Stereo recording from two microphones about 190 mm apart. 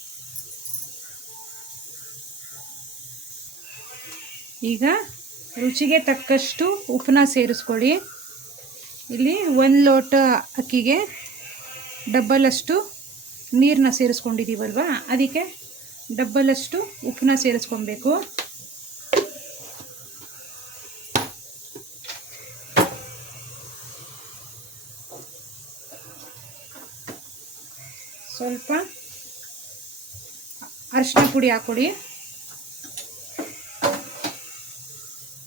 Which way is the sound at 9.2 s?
55° right (ahead or behind).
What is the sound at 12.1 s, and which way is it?
Speech, 55° right (ahead or behind).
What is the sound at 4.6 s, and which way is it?
Speech, 50° right (ahead or behind).